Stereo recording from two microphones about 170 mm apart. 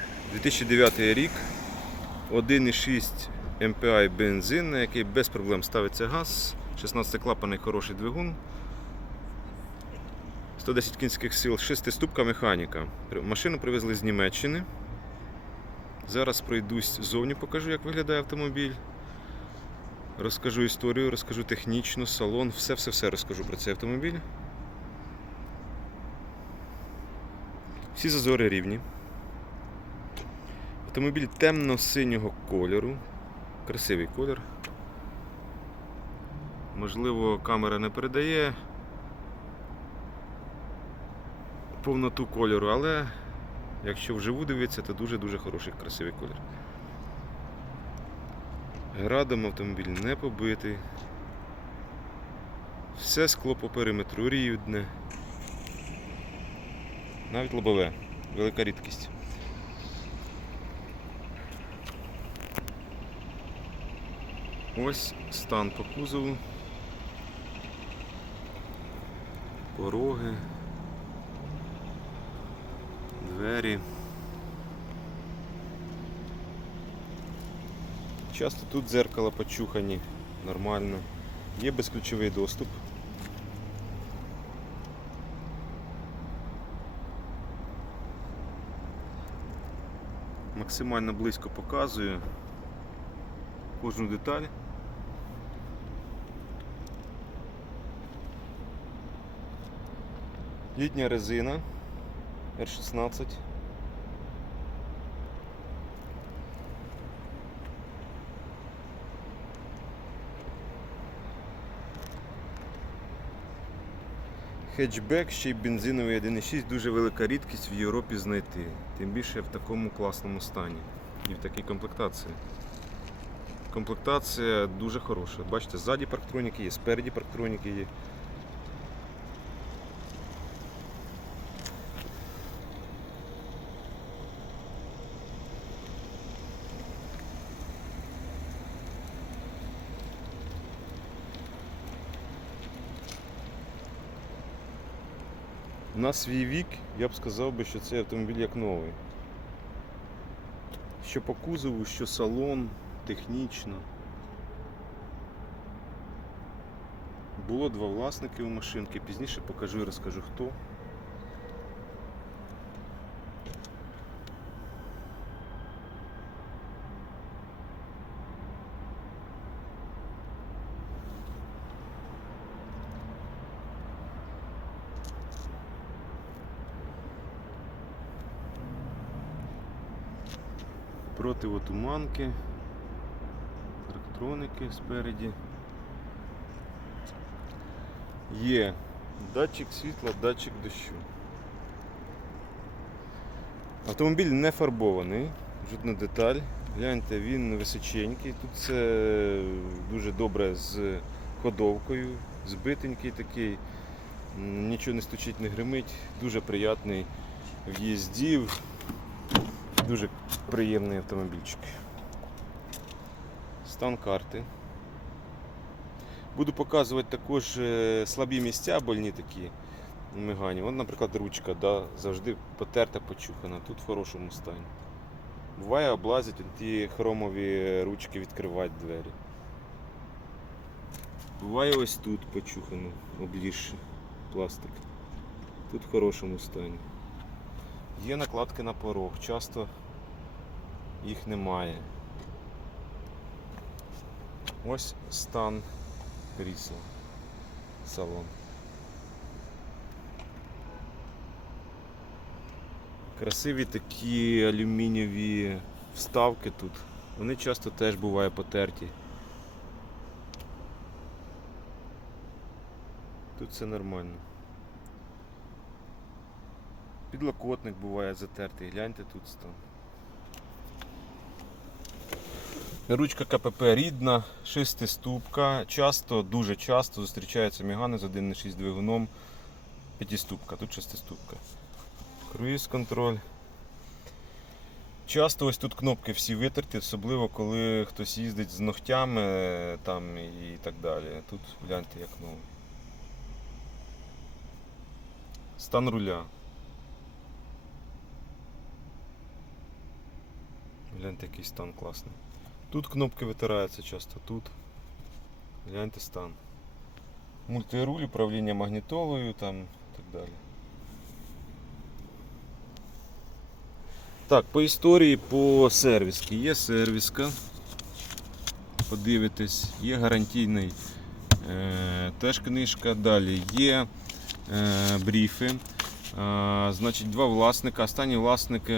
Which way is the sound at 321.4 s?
Centre (ahead or behind).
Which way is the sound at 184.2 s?
5° right (ahead or behind).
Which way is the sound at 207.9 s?
30° right (ahead or behind).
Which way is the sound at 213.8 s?
Centre (ahead or behind).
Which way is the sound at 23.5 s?
5° left (ahead or behind).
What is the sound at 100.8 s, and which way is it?
Speech, centre (ahead or behind).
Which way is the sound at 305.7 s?
Centre (ahead or behind).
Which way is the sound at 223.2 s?
Centre (ahead or behind).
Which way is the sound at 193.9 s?
15° right (ahead or behind).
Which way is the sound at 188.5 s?
15° right (ahead or behind).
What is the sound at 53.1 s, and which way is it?
Speech, 5° left (ahead or behind).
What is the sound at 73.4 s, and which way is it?
Vehicle, centre (ahead or behind).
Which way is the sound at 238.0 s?
Centre (ahead or behind).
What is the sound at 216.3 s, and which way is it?
Speech, centre (ahead or behind).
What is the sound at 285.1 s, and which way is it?
Speech, centre (ahead or behind).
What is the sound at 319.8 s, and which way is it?
Speech, 10° right (ahead or behind).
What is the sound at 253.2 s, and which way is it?
Speech, centre (ahead or behind).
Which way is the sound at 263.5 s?
Centre (ahead or behind).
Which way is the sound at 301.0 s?
Centre (ahead or behind).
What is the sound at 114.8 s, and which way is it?
Speech, centre (ahead or behind).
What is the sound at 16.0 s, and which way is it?
Speech, 5° left (ahead or behind).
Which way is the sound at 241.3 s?
5° right (ahead or behind).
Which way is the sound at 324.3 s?
15° right (ahead or behind).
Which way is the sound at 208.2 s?
5° right (ahead or behind).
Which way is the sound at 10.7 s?
5° left (ahead or behind).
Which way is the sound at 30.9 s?
5° left (ahead or behind).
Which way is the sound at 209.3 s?
15° right (ahead or behind).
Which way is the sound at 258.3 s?
25° right (ahead or behind).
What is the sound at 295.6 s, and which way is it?
Speech, centre (ahead or behind).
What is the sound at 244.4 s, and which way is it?
Speech, 5° right (ahead or behind).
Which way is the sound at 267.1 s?
Centre (ahead or behind).